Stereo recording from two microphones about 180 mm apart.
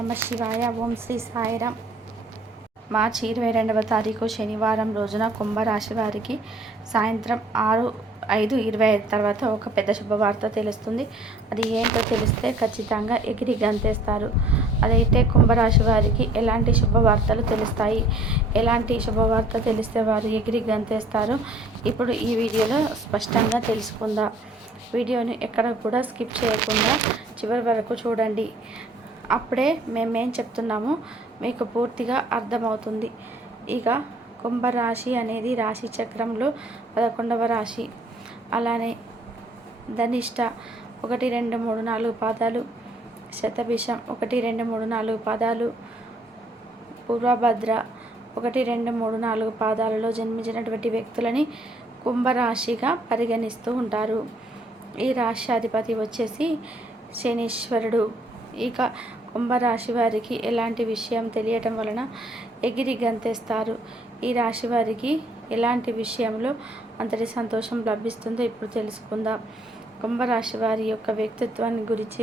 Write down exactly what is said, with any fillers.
నమ శివాయ. ఓం శ్రీ సాయిరామ్. మార్చి ఇరవై రెండవ తారీఖు శనివారం రోజున కుంభరాశి వారికి సాయంత్రం ఆరు ఐదు ఇరవై ఐదు తర్వాత ఒక పెద్ద శుభవార్త తెలుస్తుంది. అది ఏంటో తెలిస్తే ఖచ్చితంగా ఎగిరి గంతేస్తారు. అదైతే కుంభరాశి వారికి ఎలాంటి శుభవార్తలు తెలుస్తాయి, ఎలాంటి శుభవార్త తెలిస్తే వారు ఎగిరి గంతేస్తారు, ఇప్పుడు ఈ వీడియోలో స్పష్టంగా తెలుసుకుందాం. వీడియోని ఎక్కడ కూడా స్కిప్ చేయకుండా చివరి వరకు చూడండి. అప్పుడే మేమేం చెప్తున్నామో మీకు పూర్తిగా అర్థమవుతుంది. ఇక కుంభరాశి అనేది రాశి చక్రంలో పదకొండవ రాశి. అలానే ధనిష్ట ఒకటి రెండు మూడు నాలుగు పాదాలు, శతభిషం ఒకటి రెండు మూడు నాలుగు పాదాలు, పూర్వభద్ర ఒకటి రెండు మూడు నాలుగు పాదాలలో జన్మించినటువంటి వ్యక్తులని కుంభరాశిగా పరిగణిస్తూ ఉంటారు. ఈ రాశి అధిపతి వచ్చేసి శనీశ్వరుడు. ఇక కుంభరాశి వారికి ఎలాంటి విషయం తెలియటం వలన ఎగిరి గంతేస్తారు. ఈ రాశి వారికి ఎలాంటి విషయంలో అంతటి సంతోషం లభిస్తుందో ఇప్పుడు తెలుసుకుందాం. కుంభరాశి వారి యొక్క వ్యక్తిత్వాన్ని గురించి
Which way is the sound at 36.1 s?
10° right (ahead or behind).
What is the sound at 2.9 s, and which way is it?
A woman's voice, 5° right (ahead or behind).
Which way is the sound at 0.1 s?
15° right (ahead or behind).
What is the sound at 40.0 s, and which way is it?
A woman's voice, 5° right (ahead or behind).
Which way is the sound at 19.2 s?
20° right (ahead or behind).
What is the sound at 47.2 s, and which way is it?
A woman's voice, 5° right (ahead or behind).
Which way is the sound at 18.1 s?
5° right (ahead or behind).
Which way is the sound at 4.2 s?
Centre (ahead or behind).